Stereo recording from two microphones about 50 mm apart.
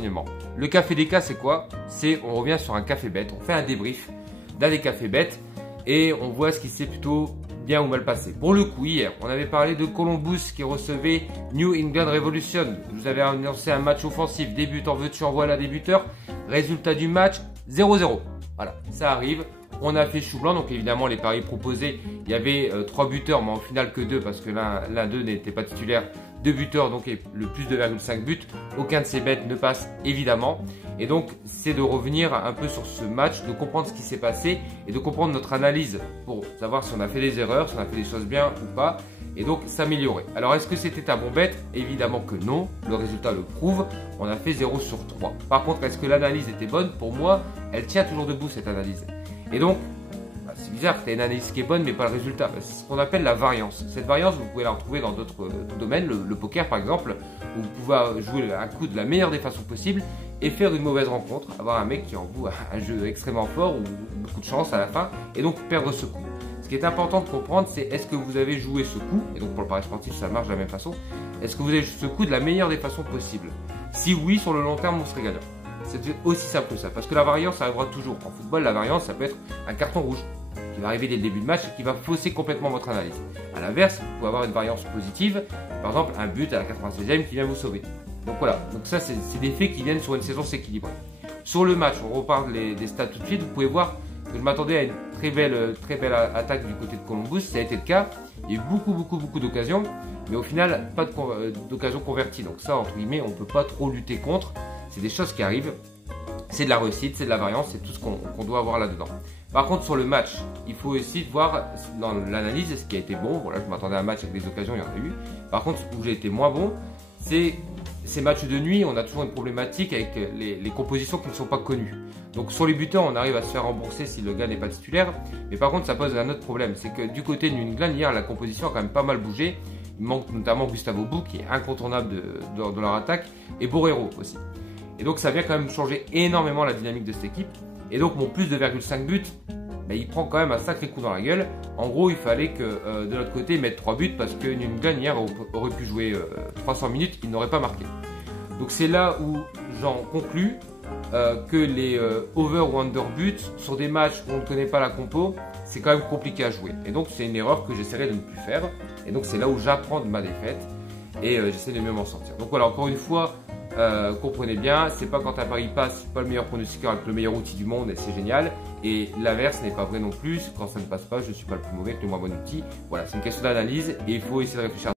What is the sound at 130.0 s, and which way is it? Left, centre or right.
Speech, right.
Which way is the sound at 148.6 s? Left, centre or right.
Right.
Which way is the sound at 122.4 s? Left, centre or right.
Right.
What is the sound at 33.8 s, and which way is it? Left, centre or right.
Speech, right.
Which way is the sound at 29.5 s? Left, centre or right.
Right.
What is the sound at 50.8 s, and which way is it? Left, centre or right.
Speech, right.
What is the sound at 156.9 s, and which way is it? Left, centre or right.
Speech, right.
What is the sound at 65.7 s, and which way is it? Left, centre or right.
Speech, right.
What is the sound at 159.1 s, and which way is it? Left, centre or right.
Speech, right.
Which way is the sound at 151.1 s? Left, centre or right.
Right.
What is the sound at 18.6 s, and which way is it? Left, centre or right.
Speech, right.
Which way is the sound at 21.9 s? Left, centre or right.
Right.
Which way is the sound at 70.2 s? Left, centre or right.
Right.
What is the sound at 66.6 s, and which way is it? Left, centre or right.
Speech, right.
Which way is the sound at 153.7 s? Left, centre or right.
Right.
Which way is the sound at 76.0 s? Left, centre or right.
Right.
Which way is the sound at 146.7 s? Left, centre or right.
Right.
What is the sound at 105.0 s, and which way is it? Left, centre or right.
Speech, right.